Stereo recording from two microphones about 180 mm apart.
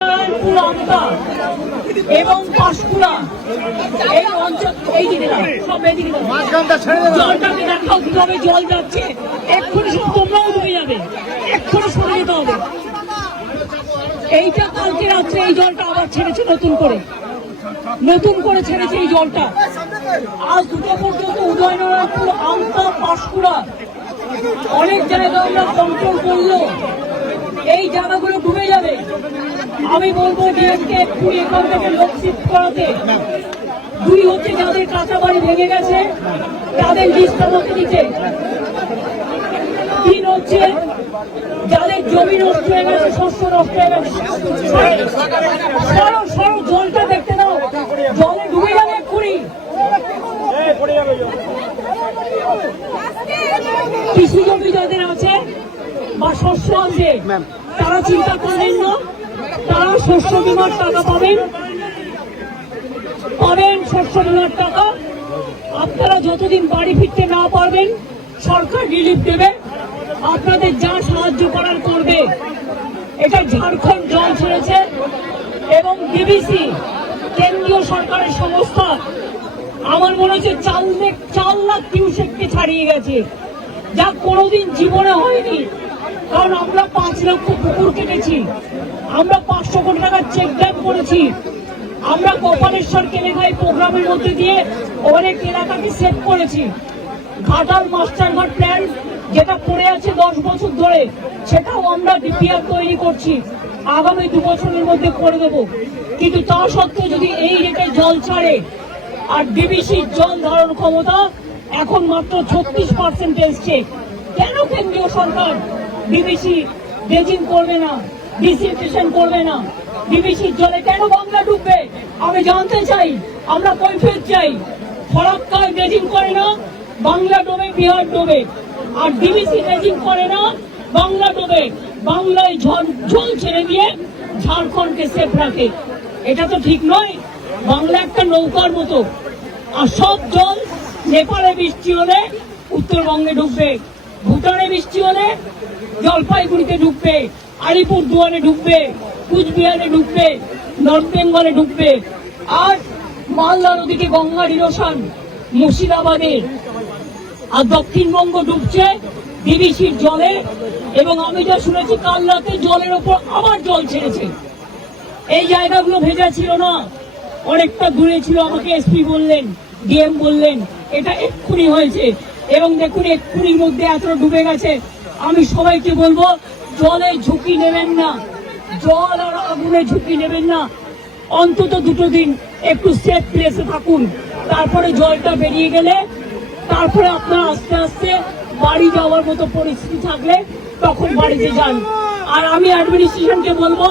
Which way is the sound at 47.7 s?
Centre (ahead or behind).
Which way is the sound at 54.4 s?
60° right (ahead or behind).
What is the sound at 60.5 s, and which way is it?
Speech, centre (ahead or behind).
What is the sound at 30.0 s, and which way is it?
Speech, centre (ahead or behind).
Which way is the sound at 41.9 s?
Centre (ahead or behind).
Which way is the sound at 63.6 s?
40° right (ahead or behind).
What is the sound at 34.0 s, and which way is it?
Speech, centre (ahead or behind).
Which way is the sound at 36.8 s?
Centre (ahead or behind).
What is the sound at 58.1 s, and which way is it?
Speech, centre (ahead or behind).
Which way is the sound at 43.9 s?
Centre (ahead or behind).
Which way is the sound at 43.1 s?
Centre (ahead or behind).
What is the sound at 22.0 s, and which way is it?
Chatter, centre (ahead or behind).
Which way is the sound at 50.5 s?
45° right (ahead or behind).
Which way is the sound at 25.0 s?
Centre (ahead or behind).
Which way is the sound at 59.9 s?
45° right (ahead or behind).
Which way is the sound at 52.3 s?
Centre (ahead or behind).